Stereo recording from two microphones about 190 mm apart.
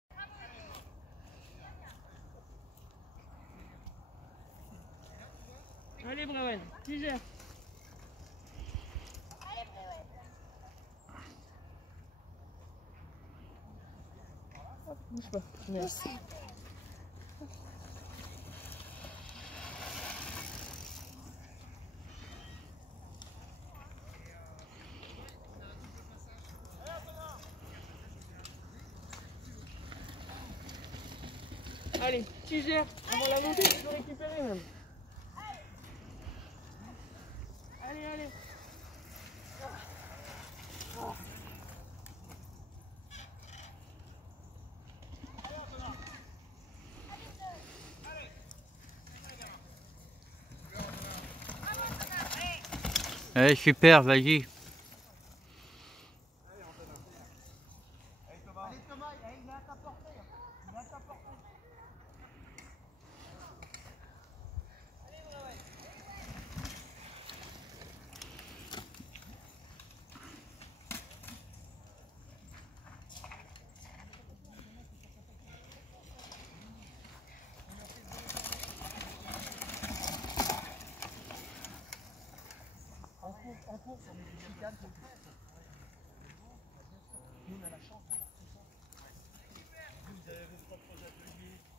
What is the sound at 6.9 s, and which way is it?
Speech, 50° left (ahead or behind).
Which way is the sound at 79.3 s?
10° left (ahead or behind).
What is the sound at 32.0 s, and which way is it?
Speech, 55° left (ahead or behind).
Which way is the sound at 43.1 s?
35° left (ahead or behind).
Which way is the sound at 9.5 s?
20° left (ahead or behind).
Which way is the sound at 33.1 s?
45° left (ahead or behind).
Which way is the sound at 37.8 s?
45° left (ahead or behind).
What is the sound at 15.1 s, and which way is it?
Speech, 20° left (ahead or behind).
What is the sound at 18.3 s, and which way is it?
Vehicle, 10° left (ahead or behind).